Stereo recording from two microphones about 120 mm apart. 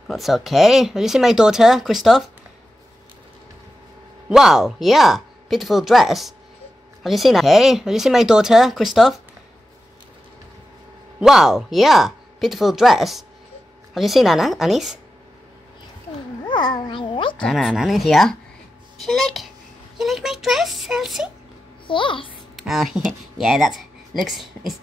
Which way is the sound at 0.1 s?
Centre (ahead or behind).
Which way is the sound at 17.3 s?
5° left (ahead or behind).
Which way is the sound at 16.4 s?
35° left (ahead or behind).